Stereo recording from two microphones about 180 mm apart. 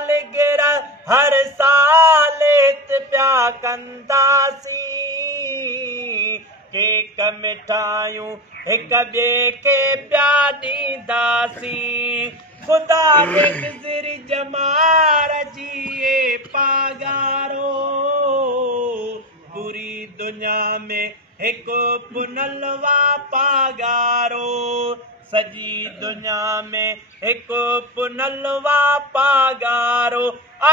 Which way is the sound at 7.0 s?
20° right (ahead or behind).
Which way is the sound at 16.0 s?
55° right (ahead or behind).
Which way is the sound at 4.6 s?
15° left (ahead or behind).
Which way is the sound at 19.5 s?
50° right (ahead or behind).